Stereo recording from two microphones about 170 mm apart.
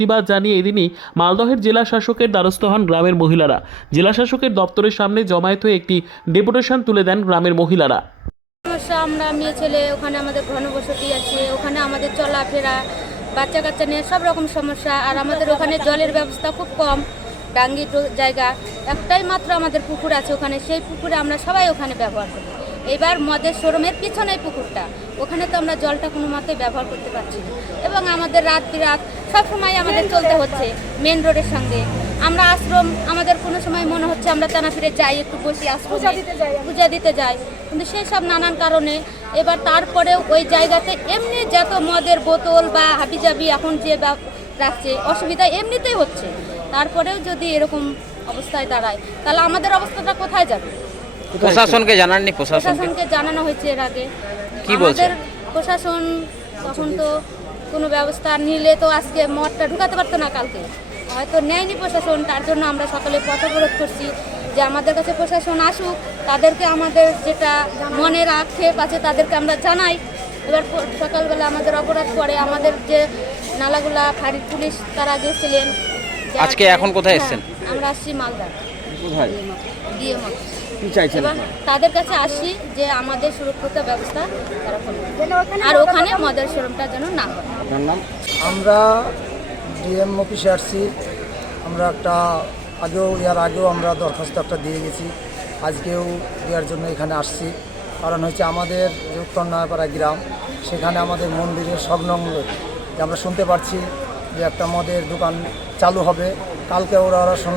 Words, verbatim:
প্রতিবাদ জানিয়ে এদিনই মালদহের জেলা শাসকের দ্বারস্থ হন গ্রামের মহিলারা। জেলা শাসকের দপ্তরের সামনে জমায়েত হয়ে একটি ডেপুটেশন তুলে দেন গ্রামের মহিলারা। আমরা মেয়ে ছেলে ওখানে আমাদের ঘনবসতি আছে, ওখানে আমাদের চলাফেরা বাচ্চা কাচ্চা নিয়ে সব রকম সমস্যা। আর আমাদের ওখানে জলের ব্যবস্থা খুব কম, ডাঙ্গি জায়গা, একটাই মাত্র আমাদের পুকুর আছে ওখানে, সেই পুকুরে আমরা সবাই ওখানে ব্যবহার করি। এবার মদের শোরুমের পিছনেই পুকুরটা, ওখানে তো আমরা জলটা কোনো মতেই ব্যবহার করতে পারছি না এবং আমাদের রাত বিরাত সবসময় আমাদের চলতে হচ্ছে মেন রোডের সঙ্গে। আমরা আশ্রম, আমাদের কোনো সময় মনে হচ্ছে আমরা টানাফিরে যাই, একটু বসি আশ্রমে পূজা দিতে যাই, কিন্তু সেই সব নানান কারণে এবার তারপরেও ওই জায়গাতে এমনি যত মদের বোতল বা হাবিজাবি এখন যে রাখছে অসুবিধা এমনিতেই হচ্ছে, তারপরেও যদি এরকম অবস্থায় দাঁড়ায় তাহলে আমাদের অবস্থাটা কোথায় যাবে? প্রশাসনকে জানাননি? প্রশাসনকে জানানো হয়েছে এর আগে। কি বলছে প্রশাসন? তখন তো কোনো ব্যবস্থা নিলে তো আজকে মদটা ঢুকাতে পারতো না, কালকে হয়তো নেয়নি প্রশাসন। তার জন্য আমরা সকলে পথ অবরোধ করছি যে আমাদের কাছে প্রশাসন আসুক, তাদেরকে আমাদের যেটা মনের আক্ষেপ আছে তাদেরকে আমরা জানাই। এবার সকালবেলা আমাদের অপরাধ করে আমাদের যে নালাগুলা ফাঁড়ি পুলিশ তারা গেছিলেন। আজকে এখন কোথায় এসেছেন? আমরা আসছি মালদা। কোথায়? দিয়ে মত এবার তাদের কাছে আসি যে আমাদের সুরক্ষিত ব্যবস্থা তারা করবে আর ওখানে মদের শোরুমটা যেন না হয়। আমরা ডিএম অফিসে আসছি, আমরা একটা আগেও ইয়ার আগেও আমরা দরখাস্ত একটা দিয়ে গেছি, আজকেও দেওয়ার জন্য এখানে আসছি। কারণ হচ্ছে আমাদের যে উত্তর নয়াপাড়া গ্রাম, সেখানে আমাদের মন্দিরের সংলগ্ন যে আমরা শুনতে পাচ্ছি যে একটা মদের দোকান চালু হবে, কালকে ওরা ওরা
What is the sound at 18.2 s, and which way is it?
A woman's voice, 5° left (ahead or behind).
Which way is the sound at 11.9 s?
Centre (ahead or behind).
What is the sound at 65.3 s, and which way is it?
Speech, 30° left (ahead or behind).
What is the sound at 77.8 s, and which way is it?
Speech, 30° left (ahead or behind).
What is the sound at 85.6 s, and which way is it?
Speech, centre (ahead or behind).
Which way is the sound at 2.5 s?
40° right (ahead or behind).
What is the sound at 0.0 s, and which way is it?
Speech, 25° right (ahead or behind).